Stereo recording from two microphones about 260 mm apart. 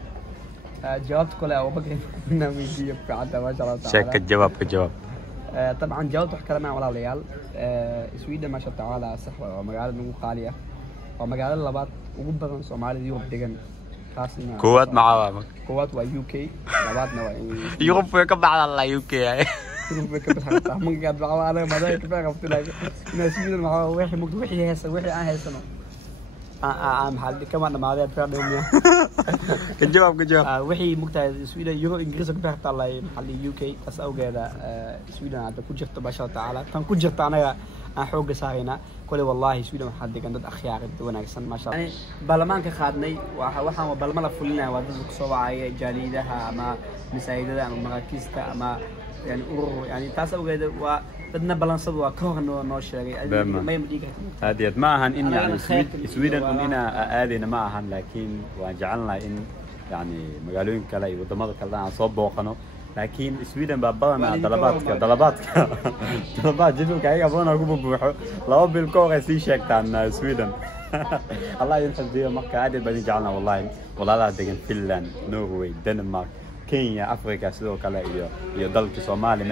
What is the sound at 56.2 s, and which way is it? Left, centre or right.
A man's voice, centre.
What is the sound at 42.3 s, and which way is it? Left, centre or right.
A man's voice, centre.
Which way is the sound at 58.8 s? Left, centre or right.
Centre.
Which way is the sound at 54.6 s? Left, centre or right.
Centre.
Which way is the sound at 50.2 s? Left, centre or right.
Centre.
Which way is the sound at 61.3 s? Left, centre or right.
Centre.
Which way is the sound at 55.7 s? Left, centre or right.
Right.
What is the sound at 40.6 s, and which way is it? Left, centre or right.
A man's voice, centre.